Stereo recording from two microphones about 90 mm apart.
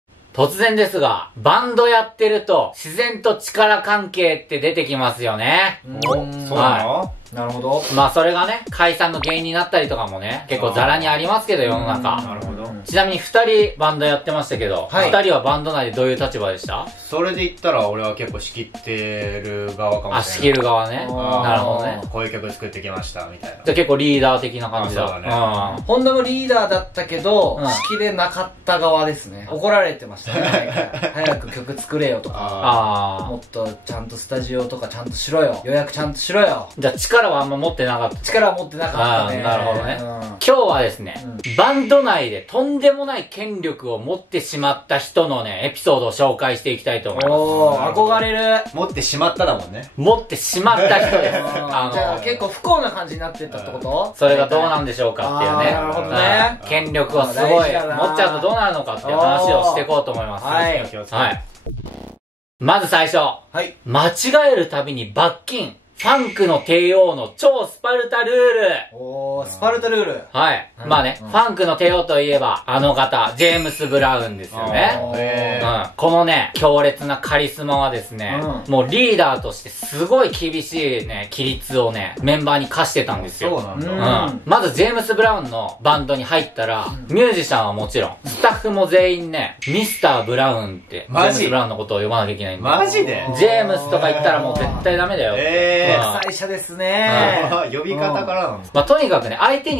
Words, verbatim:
突然ですが、バンドやってると自然と力関係って出てきますよね。お、そうなの？はい、なるほど。まあそれがね、解散の原因になったりとかもね、結構ザラにありますけど、世の中。なるほど。ちなみに二人バンドやってましたけど、はい、二人はバンド内でどういう立場でした？それで言ったら俺は結構仕切ってる側かもしれない。あ、仕切る側ね。なるほどね。こういう曲作ってきましたみたいな。じゃあ結構リーダー的な感じだ。そうだね。本田もリーダーだったけど、うん、仕切れなかった側ですね。怒られてましたね。早く曲作れよとか、あもっとちゃんとスタジオとかちゃんとしろよ、予約ちゃんとしろよ。じゃあ力はあんま持ってなかった。力は持ってなかったね。なるほどね。うん、今日はですね、うん、バンド内でとんでもない権力を持ってしまった人のね、エピソードを紹介していきたいと思います。おー、憧れる。持ってしまっただもんね。持ってしまった人です。あのー、じゃあ結構不幸な感じになってったってこと？それがどうなんでしょうかっていうね。なるほどね。権力をすごい持っちゃうとどうなるのかっていう話をしていこうと思います。はい。はい。まず最初。はい。間違えるたびに罰金。ファンクの帝王の超スパルタルール。おー、スパルタルール。はい。うん、まあね、うん、ファンクの帝王といえば、あの方、ジェームス・ブラウンですよね。へー。うん。このね、強烈なカリスマはですね、うん、もうリーダーとしてすごい厳しいね、規律をね、メンバーに課してたんですよ。そうなんだ。うん。まずジェームス・ブラウンのバンドに入ったら、うん、ミュージシャンはもちろん、スタッフも全員ね、ミスター・ブラウンって、ジェームス・ブラウンのことを呼ばなきゃいけないんで。マジで？ジェームスとか言ったらもう絶対ダメだよ。えー。最初ですね。呼び方からなんですか？まあとにかくね、相手に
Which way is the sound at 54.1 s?
Centre (ahead or behind).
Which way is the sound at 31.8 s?
20° left (ahead or behind).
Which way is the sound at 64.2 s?
5° left (ahead or behind).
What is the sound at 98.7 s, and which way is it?
Speech, centre (ahead or behind).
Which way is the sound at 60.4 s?
20° left (ahead or behind).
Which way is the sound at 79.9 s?
5° left (ahead or behind).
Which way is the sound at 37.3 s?
Centre (ahead or behind).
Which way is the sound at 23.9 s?
Centre (ahead or behind).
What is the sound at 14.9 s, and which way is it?
Speech, 20° left (ahead or behind).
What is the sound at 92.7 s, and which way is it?
Speech, 15° right (ahead or behind).